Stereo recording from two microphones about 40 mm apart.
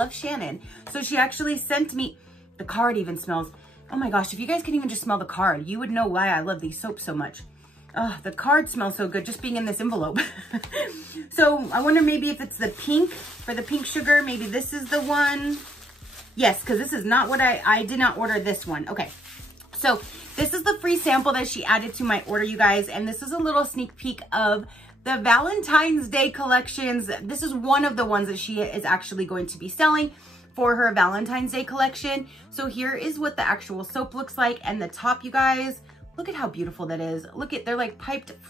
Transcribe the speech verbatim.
love Shannon. So she actually sent me, the card even smells, oh my gosh, if you guys can even just smell the card, you would know why I love these soaps so much. Oh, the card smells so good just being in this envelope. So I wonder maybe if it's the pink, for the pink sugar, maybe this is the one. Yes, because this is not what I, I did not order this one. Okay, so this is the free sample that she added to my order, you guys. And this is a little sneak peek of the Valentine's Day collections. This is one of the ones that she is actually going to be selling for her Valentine's Day collection. So here is what the actual soap looks like. And the top, you guys, look at how beautiful that is. Look at, they're like piped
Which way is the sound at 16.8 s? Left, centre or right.
Left.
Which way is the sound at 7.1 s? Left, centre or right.
Left.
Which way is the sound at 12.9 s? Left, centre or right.
Left.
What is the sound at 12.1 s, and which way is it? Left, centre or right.
A woman's voice, left.